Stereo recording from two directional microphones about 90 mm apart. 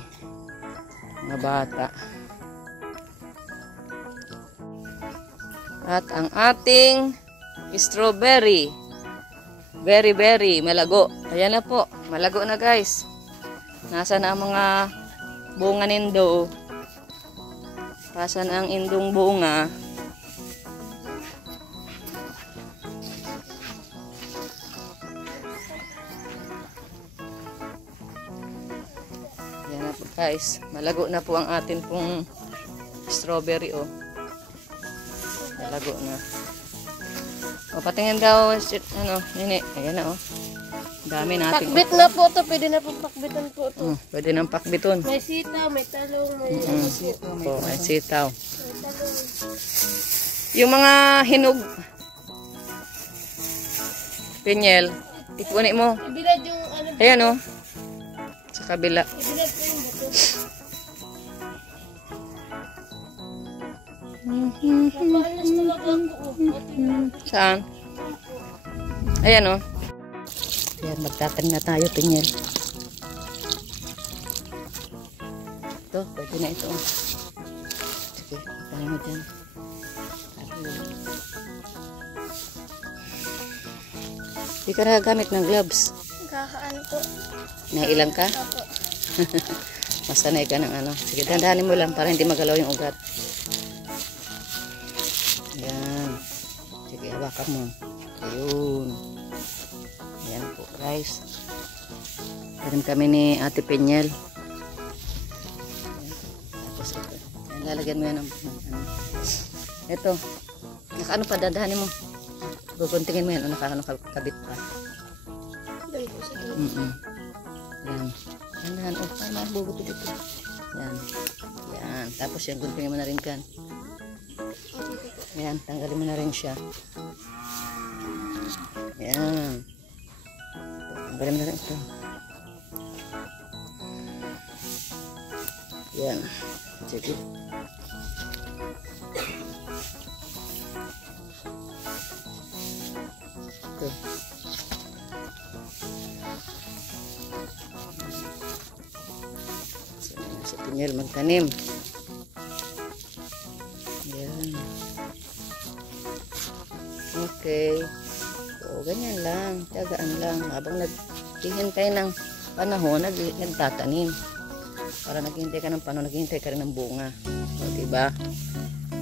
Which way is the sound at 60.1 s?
15° left (ahead or behind).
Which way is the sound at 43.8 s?
5° left (ahead or behind).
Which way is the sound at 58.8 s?
20° left (ahead or behind).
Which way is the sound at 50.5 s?
5° left (ahead or behind).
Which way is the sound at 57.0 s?
30° left (ahead or behind).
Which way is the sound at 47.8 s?
5° left (ahead or behind).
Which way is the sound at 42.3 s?
25° left (ahead or behind).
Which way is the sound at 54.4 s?
5° left (ahead or behind).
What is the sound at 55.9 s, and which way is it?
Speech, centre (ahead or behind).